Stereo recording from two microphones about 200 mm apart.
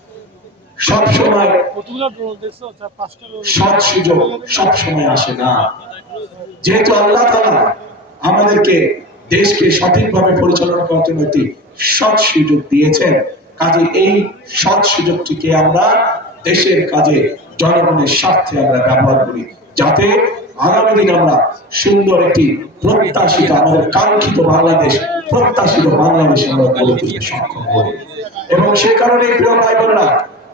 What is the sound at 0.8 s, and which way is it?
Speech, 50° right (ahead or behind).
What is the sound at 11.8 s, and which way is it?
Speech, 50° right (ahead or behind).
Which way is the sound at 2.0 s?
30° right (ahead or behind).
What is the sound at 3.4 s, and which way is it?
Speech, 50° right (ahead or behind).